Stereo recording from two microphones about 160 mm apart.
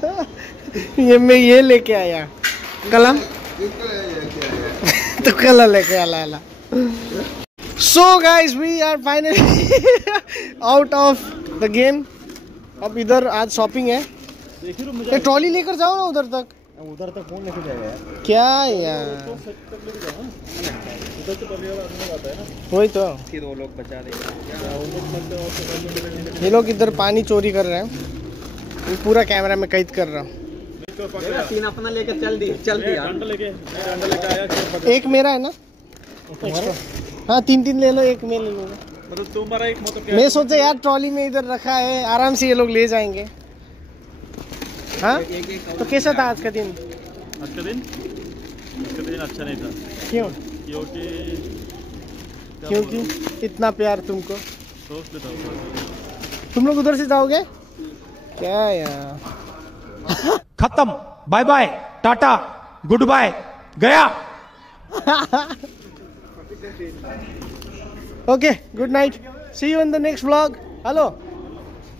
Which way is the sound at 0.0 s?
20° right (ahead or behind).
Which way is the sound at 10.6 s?
25° right (ahead or behind).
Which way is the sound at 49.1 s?
Centre (ahead or behind).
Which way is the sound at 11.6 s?
10° right (ahead or behind).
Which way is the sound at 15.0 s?
20° right (ahead or behind).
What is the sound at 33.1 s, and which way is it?
Speech, 40° right (ahead or behind).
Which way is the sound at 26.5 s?
15° right (ahead or behind).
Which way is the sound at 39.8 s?
35° right (ahead or behind).